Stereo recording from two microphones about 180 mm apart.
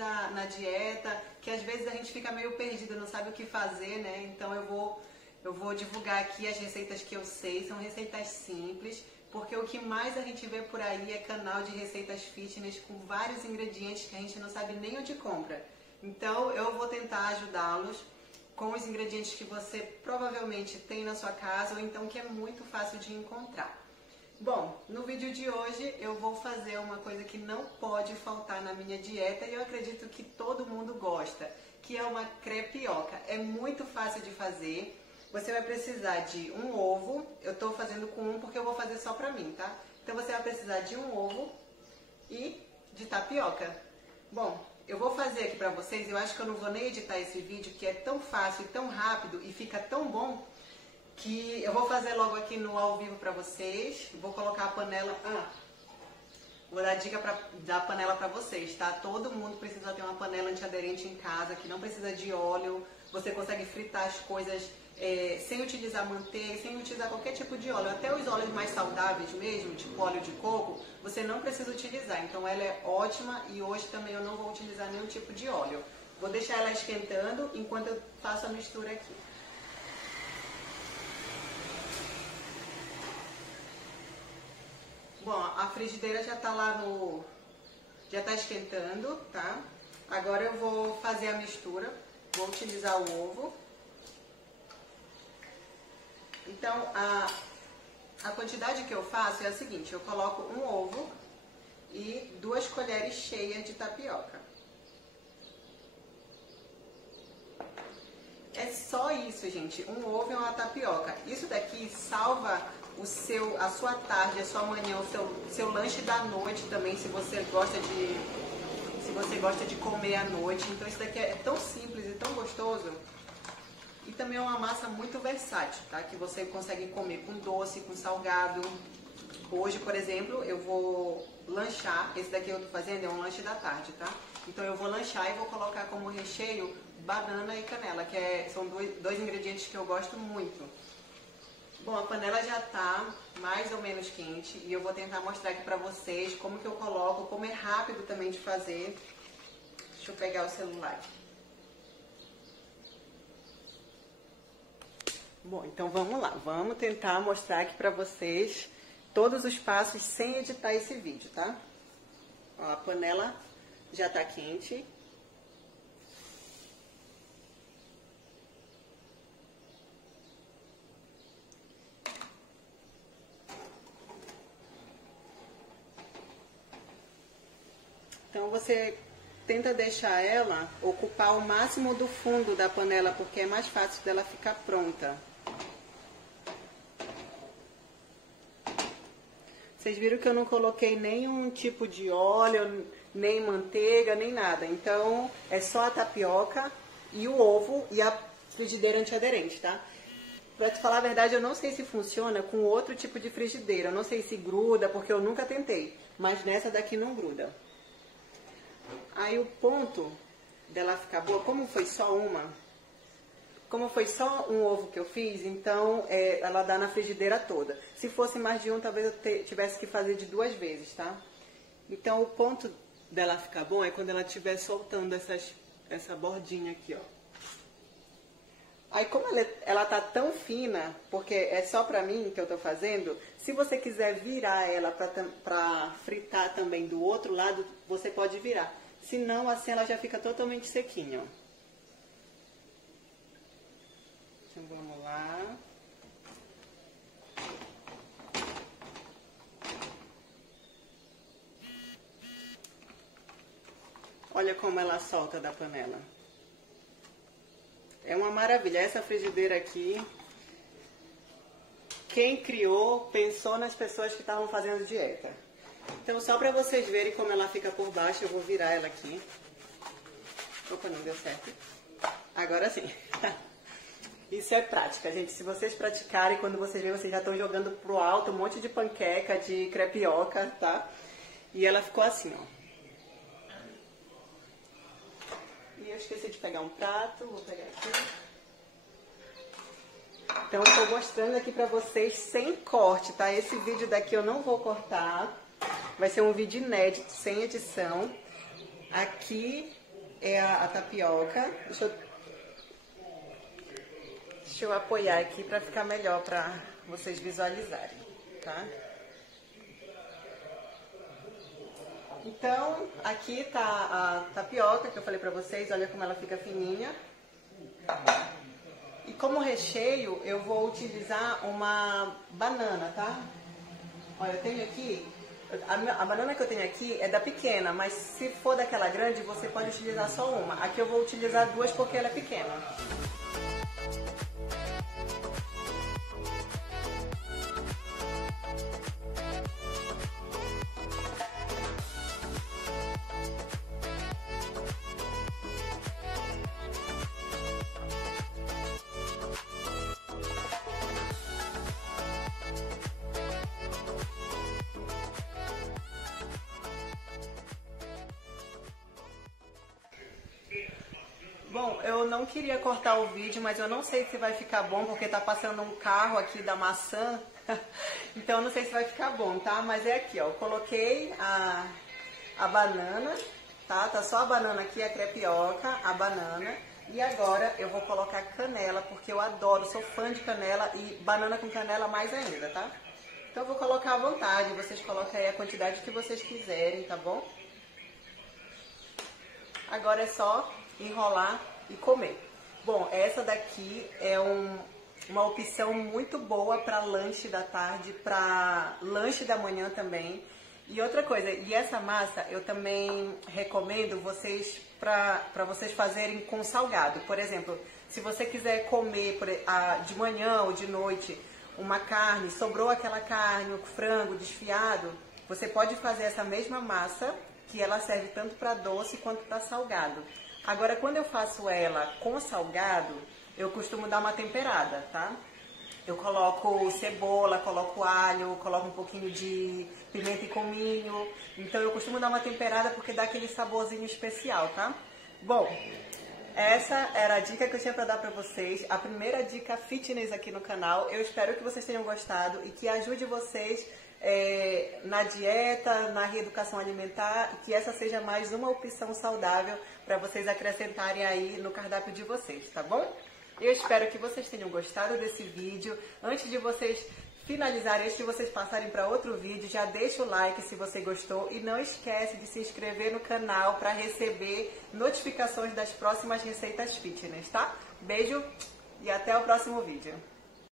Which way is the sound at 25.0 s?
Centre (ahead or behind).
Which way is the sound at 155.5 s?
5° right (ahead or behind).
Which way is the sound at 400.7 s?
10° right (ahead or behind).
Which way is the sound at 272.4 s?
55° right (ahead or behind).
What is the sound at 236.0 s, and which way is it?
Speech, 50° right (ahead or behind).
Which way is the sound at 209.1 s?
60° right (ahead or behind).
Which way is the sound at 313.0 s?
5° right (ahead or behind).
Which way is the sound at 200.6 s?
20° right (ahead or behind).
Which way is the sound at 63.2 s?
Centre (ahead or behind).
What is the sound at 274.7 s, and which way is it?
Speech, 15° right (ahead or behind).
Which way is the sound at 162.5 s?
55° right (ahead or behind).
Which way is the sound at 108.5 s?
Centre (ahead or behind).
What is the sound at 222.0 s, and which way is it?
Speech, 55° right (ahead or behind).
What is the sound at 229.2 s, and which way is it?
Speech, 15° right (ahead or behind).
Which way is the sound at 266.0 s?
55° right (ahead or behind).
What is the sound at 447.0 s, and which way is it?
A woman's voice, 15° right (ahead or behind).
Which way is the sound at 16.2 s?
Centre (ahead or behind).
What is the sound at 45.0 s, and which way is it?
A man's voice, centre (ahead or behind).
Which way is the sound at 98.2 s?
Centre (ahead or behind).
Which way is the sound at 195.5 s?
10° right (ahead or behind).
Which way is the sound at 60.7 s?
Centre (ahead or behind).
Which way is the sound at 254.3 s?
55° right (ahead or behind).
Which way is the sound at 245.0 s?
50° right (ahead or behind).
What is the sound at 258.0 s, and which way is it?
Speech, 55° right (ahead or behind).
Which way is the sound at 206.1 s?
35° right (ahead or behind).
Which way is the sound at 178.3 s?
55° right (ahead or behind).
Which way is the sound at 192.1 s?
15° right (ahead or behind).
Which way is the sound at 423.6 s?
10° right (ahead or behind).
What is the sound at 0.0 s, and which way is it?
A woman's voice, centre (ahead or behind).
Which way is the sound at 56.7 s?
Centre (ahead or behind).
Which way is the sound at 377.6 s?
10° right (ahead or behind).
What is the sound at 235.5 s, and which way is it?
Speech, 25° right (ahead or behind).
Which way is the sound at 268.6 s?
60° right (ahead or behind).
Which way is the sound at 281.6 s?
55° right (ahead or behind).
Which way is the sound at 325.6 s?
10° right (ahead or behind).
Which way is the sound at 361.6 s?
10° right (ahead or behind).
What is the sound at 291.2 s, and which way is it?
A woman's voice, 5° right (ahead or behind).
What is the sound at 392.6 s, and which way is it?
Speech, 10° right (ahead or behind).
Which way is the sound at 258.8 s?
55° right (ahead or behind).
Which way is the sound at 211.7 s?
60° right (ahead or behind).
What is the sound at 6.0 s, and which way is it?
A woman's voice, centre (ahead or behind).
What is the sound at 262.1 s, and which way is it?
Speech, 50° right (ahead or behind).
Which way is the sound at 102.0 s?
Centre (ahead or behind).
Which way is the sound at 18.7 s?
Centre (ahead or behind).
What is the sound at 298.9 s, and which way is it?
A woman's voice, 55° right (ahead or behind).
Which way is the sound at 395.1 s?
10° right (ahead or behind).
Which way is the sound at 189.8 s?
50° right (ahead or behind).